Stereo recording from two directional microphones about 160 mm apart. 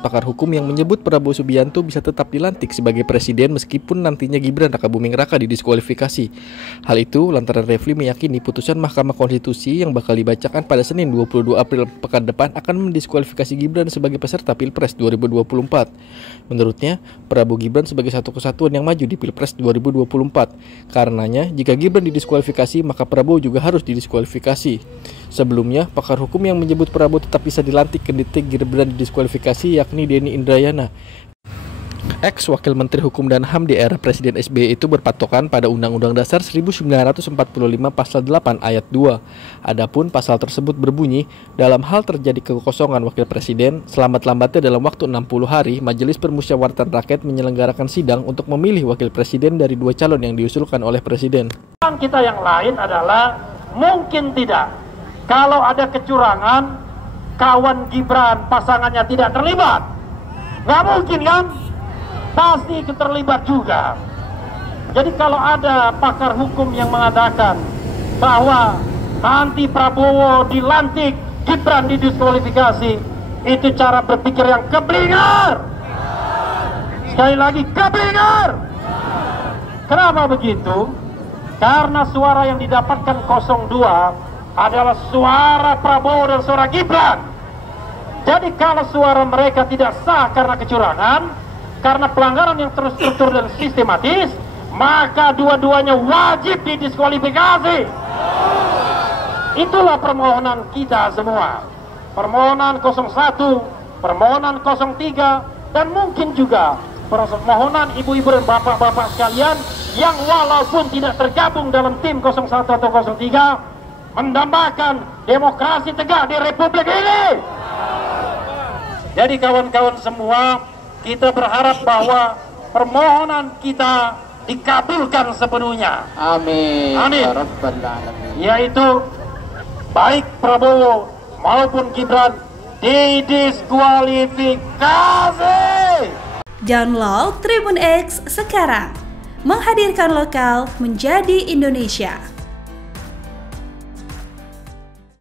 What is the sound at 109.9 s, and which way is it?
A man's voice, 5° left (ahead or behind).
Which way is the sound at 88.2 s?
5° left (ahead or behind).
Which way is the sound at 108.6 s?
10° left (ahead or behind).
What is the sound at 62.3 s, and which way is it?
A man's voice, 5° left (ahead or behind).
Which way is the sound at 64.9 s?
Centre (ahead or behind).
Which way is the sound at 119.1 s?
Centre (ahead or behind).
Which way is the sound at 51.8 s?
5° left (ahead or behind).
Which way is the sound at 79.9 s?
5° left (ahead or behind).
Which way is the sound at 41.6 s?
35° left (ahead or behind).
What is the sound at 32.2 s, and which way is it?
Speech, 50° left (ahead or behind).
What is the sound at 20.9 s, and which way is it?
Speech, 40° left (ahead or behind).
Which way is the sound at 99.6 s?
5° left (ahead or behind).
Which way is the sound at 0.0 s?
40° left (ahead or behind).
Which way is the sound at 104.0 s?
5° left (ahead or behind).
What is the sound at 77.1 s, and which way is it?
A man's voice, 5° left (ahead or behind).